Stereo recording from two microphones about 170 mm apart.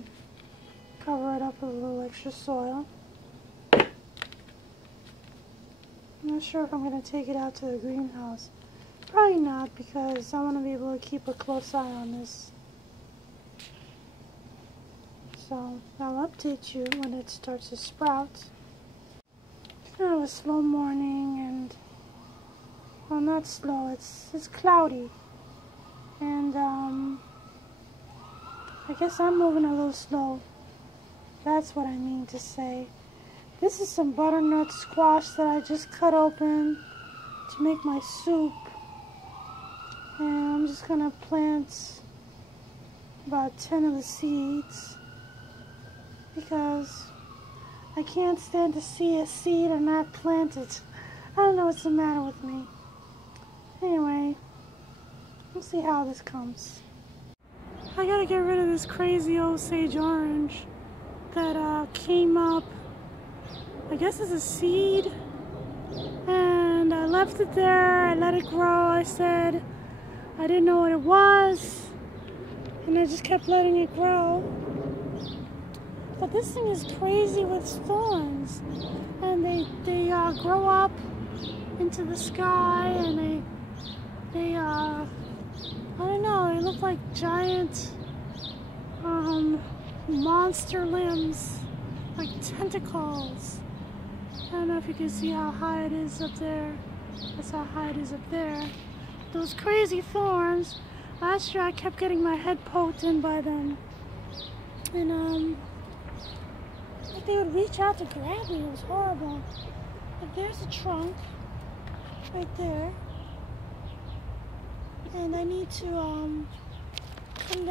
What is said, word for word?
Cover it up with a little extra soil. I'm not sure if I'm going to take it out to the greenhouse. Probably not, because I want to be able to keep a close eye on this. So I'll update you when it starts to sprout. It's kind of a slow morning, and well, not slow. It's it's cloudy, and um, I guess I'm moving a little slow. That's what I mean to say. This is some butternut squash that I just cut open to make my soup. And I'm just gonna plant about ten of the seeds because I can't stand to see a seed and not plant it. I don't know what's the matter with me. Anyway, we'll see how this comes. I gotta get rid of this crazy Osage orange that uh, came up, I guess as a seed, and I left it there. I let it grow. I said I didn't know what it was, and I just kept letting it grow. But this thing is crazy with thorns, and they they uh, grow up into the sky, and they they uh I don't know. They look like giant um. monster limbs, like tentacles. I don't know if you can see how high it is up there. That's how high it is up there. Those crazy thorns. Last year I kept getting my head poked in by them, and um, like they would reach out to grab me. It was horrible. Like there's a trunk right there, and I need to um.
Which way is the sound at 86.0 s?
10° right (ahead or behind).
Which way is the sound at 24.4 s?
20° right (ahead or behind).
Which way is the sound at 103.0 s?
25° right (ahead or behind).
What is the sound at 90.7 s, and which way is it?
Speech, 10° right (ahead or behind).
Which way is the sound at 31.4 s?
15° right (ahead or behind).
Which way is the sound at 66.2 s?
10° right (ahead or behind).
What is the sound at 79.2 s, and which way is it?
Speech, 20° right (ahead or behind).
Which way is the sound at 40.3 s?
15° right (ahead or behind).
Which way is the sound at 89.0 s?
10° right (ahead or behind).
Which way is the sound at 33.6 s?
20° right (ahead or behind).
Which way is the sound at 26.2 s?
15° right (ahead or behind).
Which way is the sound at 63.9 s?
10° right (ahead or behind).